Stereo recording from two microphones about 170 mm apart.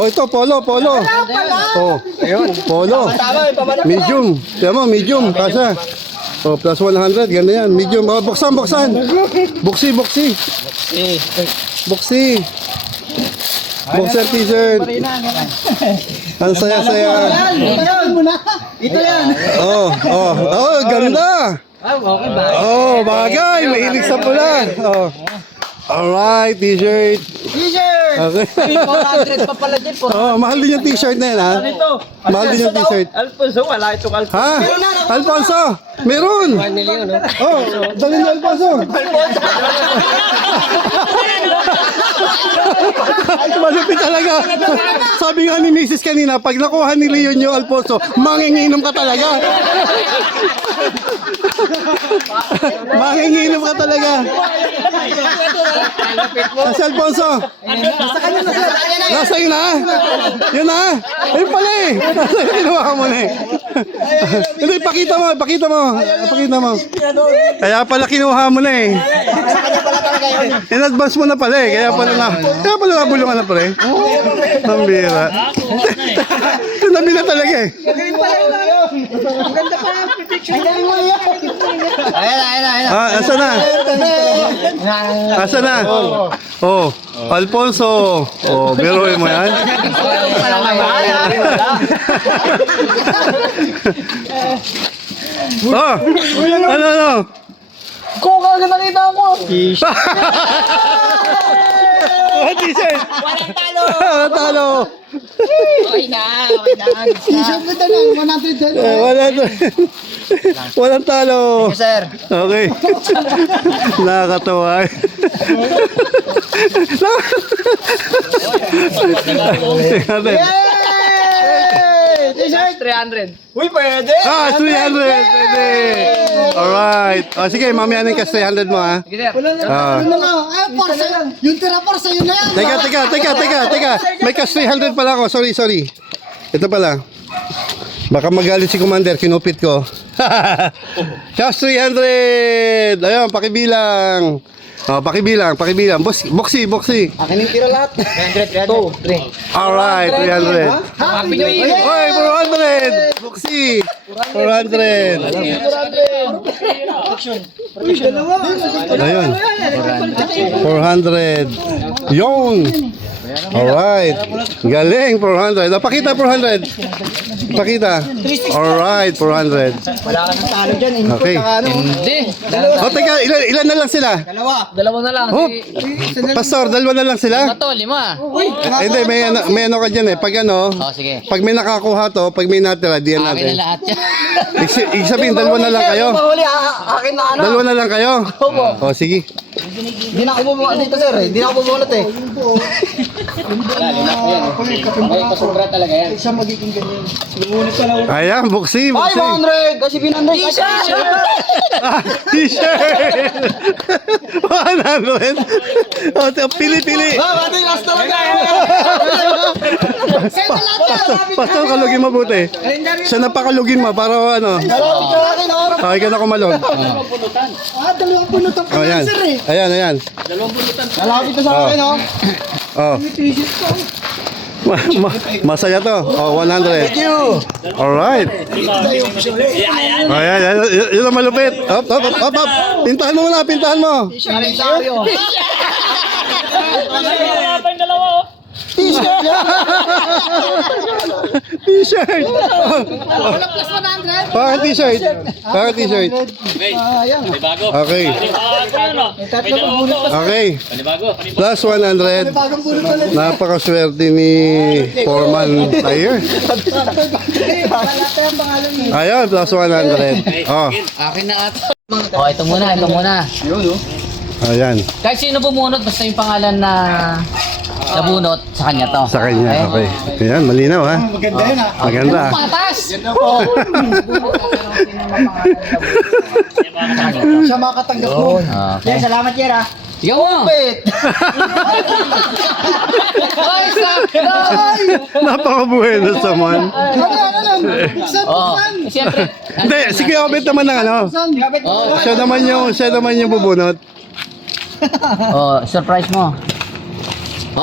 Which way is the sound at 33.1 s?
10° left (ahead or behind).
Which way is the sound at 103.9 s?
10° right (ahead or behind).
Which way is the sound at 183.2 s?
65° right (ahead or behind).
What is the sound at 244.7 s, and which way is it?
Speech, 75° right (ahead or behind).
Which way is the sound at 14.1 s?
15° right (ahead or behind).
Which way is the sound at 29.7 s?
25° right (ahead or behind).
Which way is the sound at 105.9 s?
30° right (ahead or behind).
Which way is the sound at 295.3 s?
10° left (ahead or behind).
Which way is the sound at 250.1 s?
15° right (ahead or behind).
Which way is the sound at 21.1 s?
35° right (ahead or behind).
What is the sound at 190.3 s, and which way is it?
Speech, 15° left (ahead or behind).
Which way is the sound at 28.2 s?
30° right (ahead or behind).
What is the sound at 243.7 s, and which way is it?
Speech, 90° right.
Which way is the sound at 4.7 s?
35° right (ahead or behind).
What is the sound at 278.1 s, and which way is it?
Speech, 10° right (ahead or behind).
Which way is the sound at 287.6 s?
5° right (ahead or behind).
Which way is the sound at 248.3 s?
40° right (ahead or behind).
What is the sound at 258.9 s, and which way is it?
Speech, 10° right (ahead or behind).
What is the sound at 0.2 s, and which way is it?
Speech, 15° right (ahead or behind).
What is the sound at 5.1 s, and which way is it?
Speech, 10° right (ahead or behind).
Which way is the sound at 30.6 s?
35° right (ahead or behind).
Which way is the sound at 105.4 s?
20° right (ahead or behind).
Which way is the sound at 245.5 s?
85° right.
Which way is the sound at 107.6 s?
85° right.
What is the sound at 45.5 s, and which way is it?
Speech, 10° right (ahead or behind).